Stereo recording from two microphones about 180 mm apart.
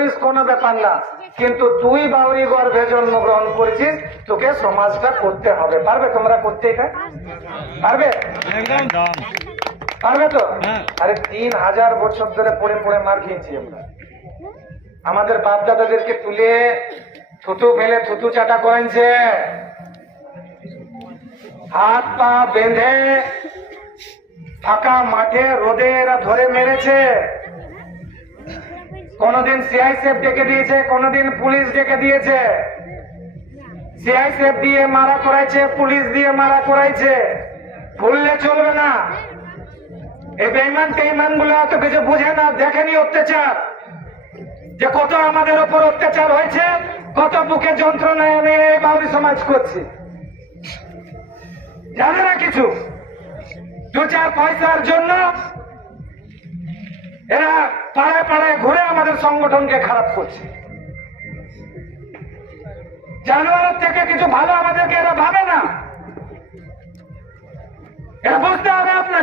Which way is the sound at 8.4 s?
75° left (ahead or behind).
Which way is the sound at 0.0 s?
30° right (ahead or behind).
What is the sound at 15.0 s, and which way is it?
A man's voice, 25° right (ahead or behind).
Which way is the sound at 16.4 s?
10° right (ahead or behind).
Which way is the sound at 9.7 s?
25° left (ahead or behind).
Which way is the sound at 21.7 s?
10° right (ahead or behind).